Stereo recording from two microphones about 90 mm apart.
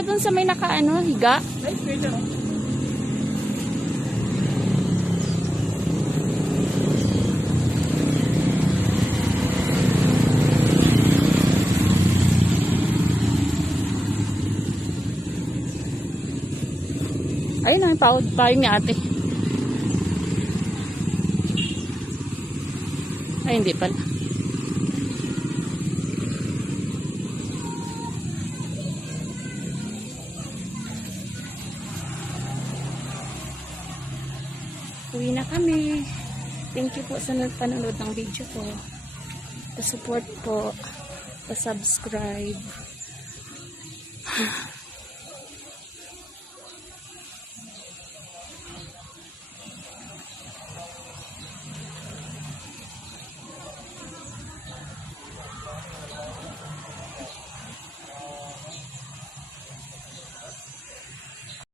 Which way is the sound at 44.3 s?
20° left (ahead or behind).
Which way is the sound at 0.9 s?
5° right (ahead or behind).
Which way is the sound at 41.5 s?
5° left (ahead or behind).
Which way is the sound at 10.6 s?
20° right (ahead or behind).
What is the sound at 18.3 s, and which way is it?
Speech, 20° left (ahead or behind).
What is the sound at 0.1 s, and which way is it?
A woman's voice, 10° right (ahead or behind).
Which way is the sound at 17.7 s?
35° left (ahead or behind).